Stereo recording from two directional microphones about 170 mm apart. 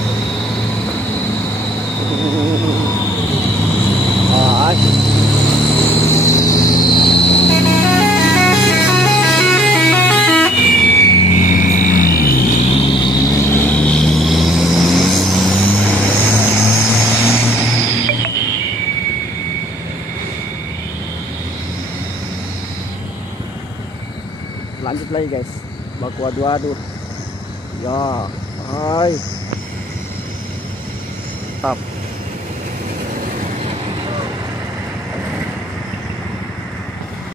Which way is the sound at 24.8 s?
30° left (ahead or behind).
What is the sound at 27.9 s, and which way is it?
Speech, 25° left (ahead or behind).